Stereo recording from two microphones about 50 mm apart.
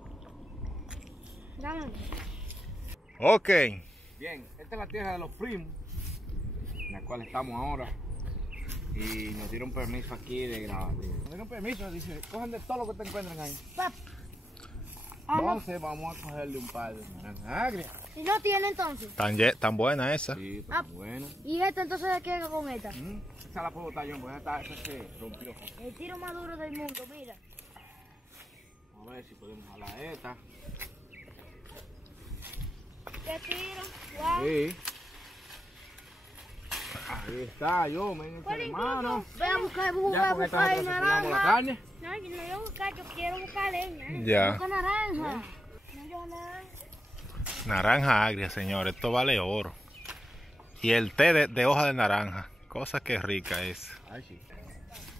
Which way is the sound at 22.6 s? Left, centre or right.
Centre.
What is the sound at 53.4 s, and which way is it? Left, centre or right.
Speech, centre.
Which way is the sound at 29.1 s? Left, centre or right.
Right.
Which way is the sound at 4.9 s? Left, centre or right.
Centre.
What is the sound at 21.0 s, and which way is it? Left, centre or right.
Speech, right.